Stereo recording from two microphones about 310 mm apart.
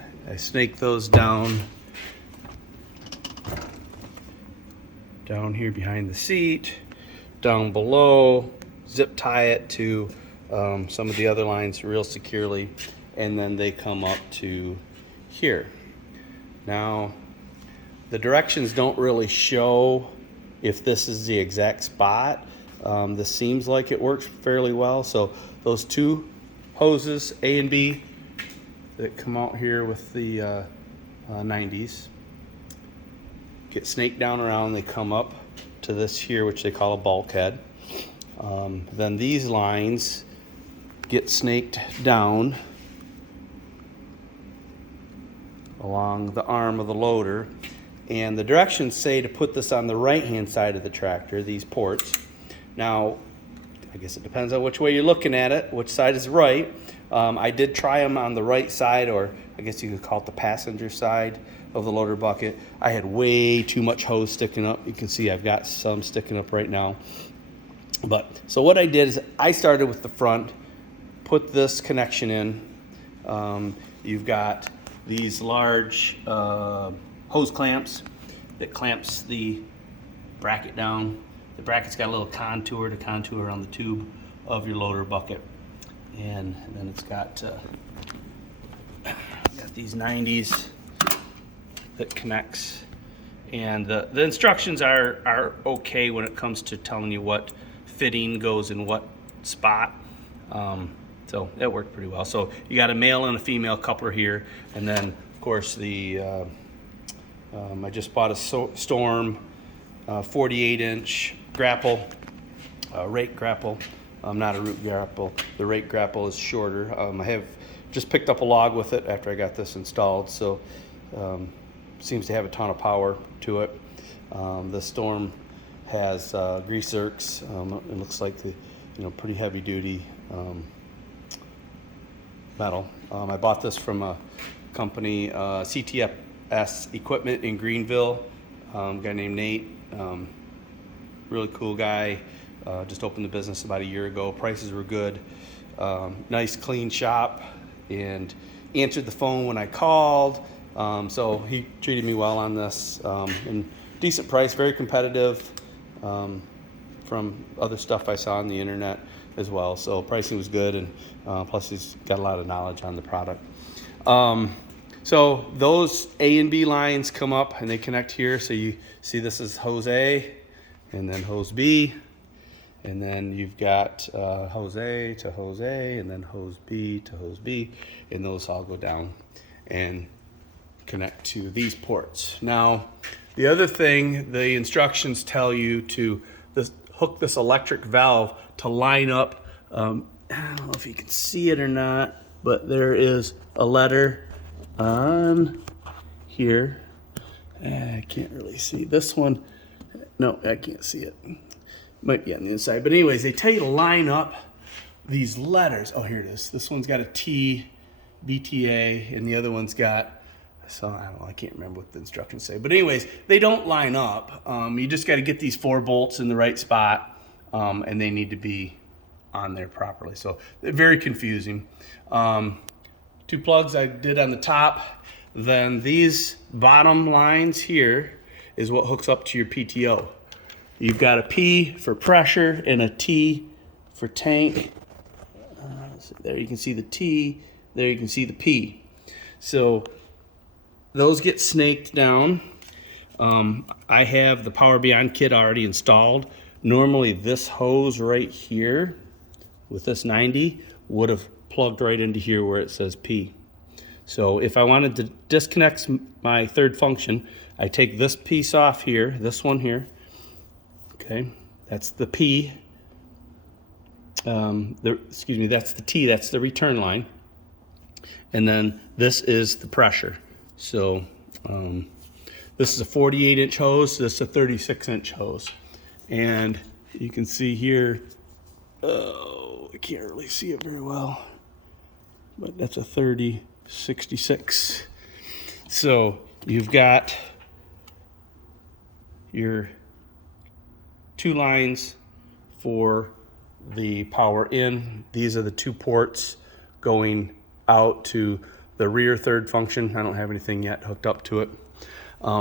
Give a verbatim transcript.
I snake those down down here behind the seat, down below, zip tie it to um, some of the other lines real securely, and then they come up to here. Now, the directions don't really show if this is the exact spot. Um, this seems like it works fairly well. So those two hoses, A and B, that come out here with the uh, uh, nineties, get snaked down around, they come up to this here, which they call a bulkhead. Um, then these lines get snaked down along the arm of the loader, and the directions say to put this on the right hand side of the tractor, these ports. Now, I guess it depends on which way you're looking at it, which side is right. Um, I did try them on the right side, or I guess you could call it the passenger side of the loader bucket. I had way too much hose sticking up. You can see I've got some sticking up right now. But so what I did is I started with the front, put this connection in. Um, you've got these large uh, hose clamps that clamps the bracket down. The bracket's got a little contour to contour around the tube of your loader bucket. And then it's got, uh, got these nineties that connects. And the, the instructions are, are okay when it comes to telling you what fitting goes in what spot. Um, so that worked pretty well. So you got a male and a female coupler here. And then, of course, the uh, um, I just bought a so Storm uh, forty-eight inch grapple, uh, rake grapple. Um, not a root grapple. The rake grapple is shorter. Um, I have just picked up a log with it after I got this installed, so um, seems to have a ton of power to it. Um, the Storm has uh, grease zerks. Um, it looks like the, you know, pretty heavy duty um, metal. Um, I bought this from a company, uh, C T S Equipment in Greenville. Um, a guy named Nate, um, really cool guy. Uh, just opened the business about a year ago. Prices were good. Um, nice, clean shop, and answered the phone when I called. Um, so he treated me well on this. Um, and decent price, very competitive um, from other stuff I saw on the internet as well. So pricing was good, and uh, plus he's got a lot of knowledge on the product. Um, so those A and B lines come up and they connect here. So you see this is hose A. and then hose B, and then you've got uh, hose A to hose A, and then hose B to hose B, and those all go down and connect to these ports. Now, the other thing, the instructions tell you to this, hook this electric valve to line up, um, I don't know if you can see it or not, but there is a letter on here. I can't really see this one. No, I can't see it. Might be on the inside. But anyways, they tell you to line up these letters. Oh, here it is. This one's got a T, B T A, and the other one's got, so I don't know, I can't remember what the instructions say. But anyways, they don't line up. Um, you just got to get these four bolts in the right spot, um, and they need to be on there properly. So they're very confusing. Um, two plugs I did on the top. Then these bottom lines here is what hooks up to your P T O. You've got a P for pressure and a T for tank. Uh, there you can see the T, there you can see the P. So those get snaked down. Um, I have the Power Beyond kit already installed. Normally this hose right here with this ninety would have plugged right into here where it says P. So if I wanted to disconnect my third function, I take this piece off here, this one here. Okay, that's the P. Um, the, excuse me, that's the T, that's the return line. And then this is the pressure. So um, this is a forty-eight inch hose, this is a thirty-six inch hose. And you can see here, oh, I can't really see it very well, but that's a thirty sixty-six. So you've got your two lines for the power in. These are the two ports going out to the rear third function. I don't have anything yet hooked up to it.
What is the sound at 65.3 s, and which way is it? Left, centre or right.
Speech, centre.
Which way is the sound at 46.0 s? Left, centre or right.
Centre.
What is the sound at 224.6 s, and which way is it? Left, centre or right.
Speech, centre.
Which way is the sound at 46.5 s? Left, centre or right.
Centre.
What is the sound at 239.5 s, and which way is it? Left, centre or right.
A man's voice, centre.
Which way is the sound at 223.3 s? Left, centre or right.
Right.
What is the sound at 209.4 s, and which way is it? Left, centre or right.
Speech, centre.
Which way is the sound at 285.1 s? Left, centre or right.
Left.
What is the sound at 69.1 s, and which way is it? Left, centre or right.
A man's voice, left.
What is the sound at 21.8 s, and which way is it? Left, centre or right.
Speech, centre.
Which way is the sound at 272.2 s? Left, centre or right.
Centre.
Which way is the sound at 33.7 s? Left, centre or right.
Centre.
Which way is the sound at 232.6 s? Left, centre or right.
Left.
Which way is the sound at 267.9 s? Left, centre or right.
Centre.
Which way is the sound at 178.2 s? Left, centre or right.
Left.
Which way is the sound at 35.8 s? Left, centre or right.
Left.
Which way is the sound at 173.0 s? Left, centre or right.
Centre.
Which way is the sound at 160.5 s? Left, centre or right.
Left.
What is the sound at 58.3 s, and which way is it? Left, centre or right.
A man's voice, centre.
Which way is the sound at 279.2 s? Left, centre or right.
Centre.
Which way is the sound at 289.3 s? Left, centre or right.
Left.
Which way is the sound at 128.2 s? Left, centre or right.
Left.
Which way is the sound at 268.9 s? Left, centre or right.
Centre.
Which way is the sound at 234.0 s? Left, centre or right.
Centre.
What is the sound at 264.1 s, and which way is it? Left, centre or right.
Speech, centre.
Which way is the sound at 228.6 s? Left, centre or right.
Left.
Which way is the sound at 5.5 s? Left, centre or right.
Right.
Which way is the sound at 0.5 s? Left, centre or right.
Centre.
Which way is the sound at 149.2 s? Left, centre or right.
Centre.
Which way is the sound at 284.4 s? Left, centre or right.
Left.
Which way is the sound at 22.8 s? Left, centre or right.
Centre.